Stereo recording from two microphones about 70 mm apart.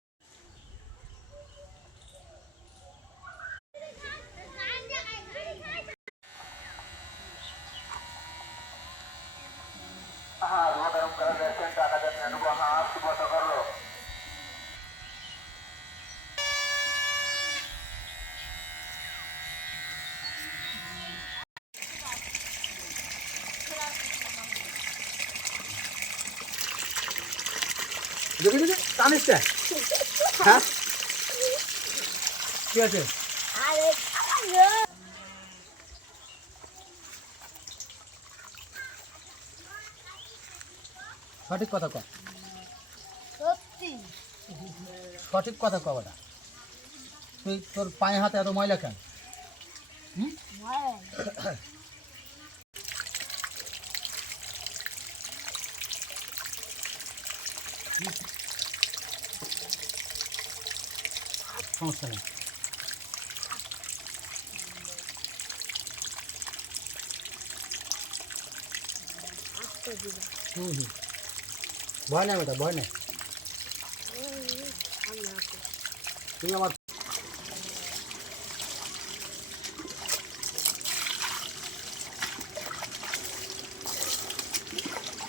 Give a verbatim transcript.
গরম করা যাচ্ছেন টাকা যাচ্ছেন হাত বসা করলো টানিসটা হ্যাঁ ঠিক আছে সঠিক কথা কয় সত্যি সঠিক কথা কয়টা তুই তোর পায়ে হাতে এত ময়লা কেন হুম সমস্যা নেই হুম হুম ভয় নাই বেটা ভয় নাই তুমি আমার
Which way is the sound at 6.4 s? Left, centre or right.
Left.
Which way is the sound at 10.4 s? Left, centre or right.
Left.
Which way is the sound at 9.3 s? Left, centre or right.
Right.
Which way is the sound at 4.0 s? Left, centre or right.
Left.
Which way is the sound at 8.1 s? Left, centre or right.
Left.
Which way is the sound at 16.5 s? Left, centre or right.
Centre.